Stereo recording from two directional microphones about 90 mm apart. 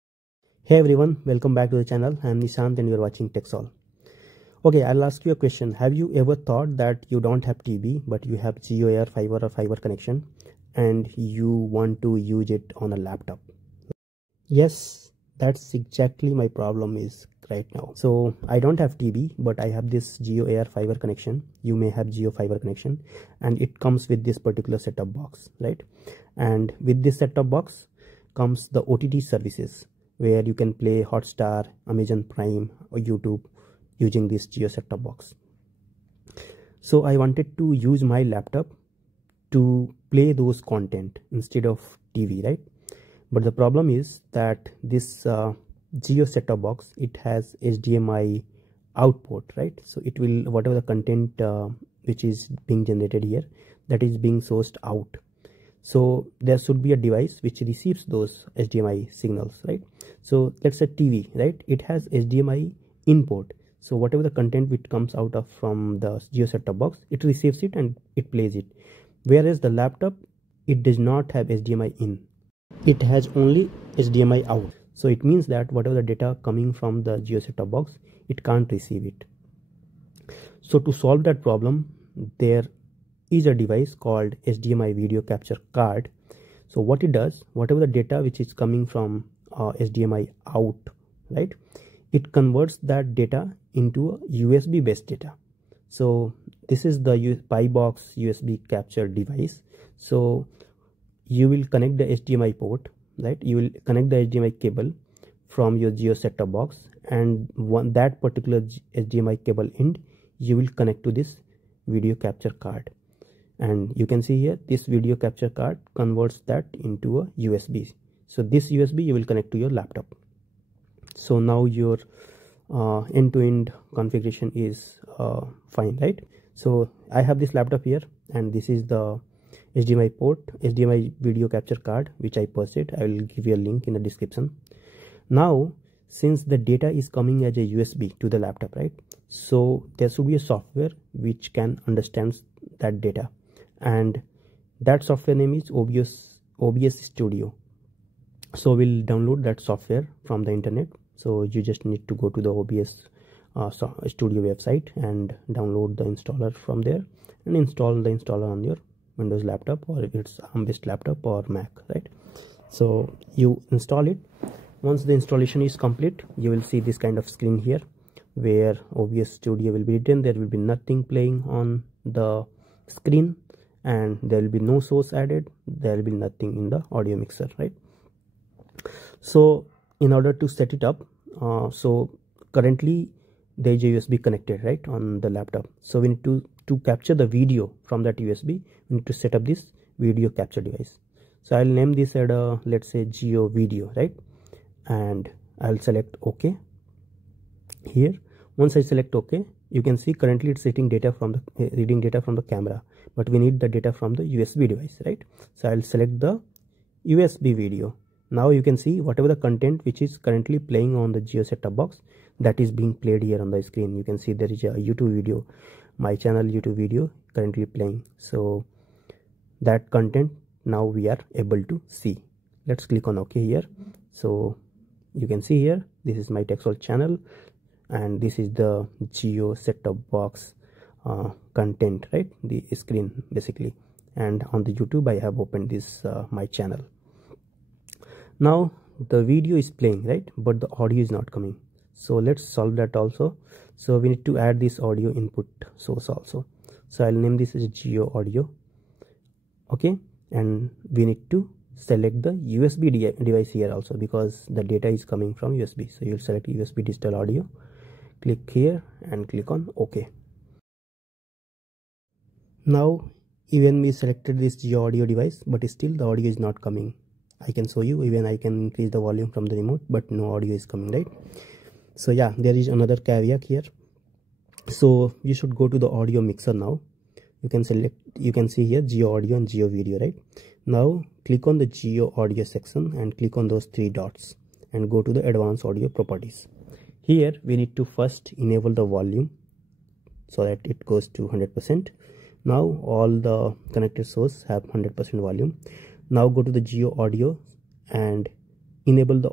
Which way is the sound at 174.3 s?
25° right (ahead or behind).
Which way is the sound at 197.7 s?
25° right (ahead or behind).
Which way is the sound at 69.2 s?
25° right (ahead or behind).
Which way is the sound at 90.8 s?
35° right (ahead or behind).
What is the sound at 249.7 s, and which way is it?
Speech, 25° right (ahead or behind).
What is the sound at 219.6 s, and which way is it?
Speech, 25° right (ahead or behind).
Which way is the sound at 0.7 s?
40° right (ahead or behind).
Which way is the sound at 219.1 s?
25° right (ahead or behind).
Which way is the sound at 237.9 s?
25° right (ahead or behind).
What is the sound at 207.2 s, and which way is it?
Speech, 25° right (ahead or behind).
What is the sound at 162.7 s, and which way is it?
Speech, 90° right.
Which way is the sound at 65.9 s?
20° right (ahead or behind).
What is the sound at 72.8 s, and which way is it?
Speech, 50° right (ahead or behind).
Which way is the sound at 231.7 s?
25° right (ahead or behind).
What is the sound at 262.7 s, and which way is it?
Speech, 40° right (ahead or behind).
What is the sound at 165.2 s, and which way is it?
Speech, 20° right (ahead or behind).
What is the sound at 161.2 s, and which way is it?
Speech, 20° right (ahead or behind).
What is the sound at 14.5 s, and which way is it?
Speech, 50° right (ahead or behind).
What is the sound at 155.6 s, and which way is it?
Speech, 5° right (ahead or behind).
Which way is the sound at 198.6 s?
25° right (ahead or behind).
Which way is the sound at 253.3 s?
25° right (ahead or behind).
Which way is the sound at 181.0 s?
25° right (ahead or behind).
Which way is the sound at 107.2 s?
15° right (ahead or behind).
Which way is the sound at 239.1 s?
20° right (ahead or behind).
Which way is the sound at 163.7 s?
30° right (ahead or behind).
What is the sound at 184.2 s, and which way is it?
Speech, 25° right (ahead or behind).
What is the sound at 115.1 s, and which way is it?
Speech, 25° right (ahead or behind).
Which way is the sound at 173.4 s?
30° right (ahead or behind).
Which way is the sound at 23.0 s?
30° right (ahead or behind).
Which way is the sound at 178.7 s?
25° right (ahead or behind).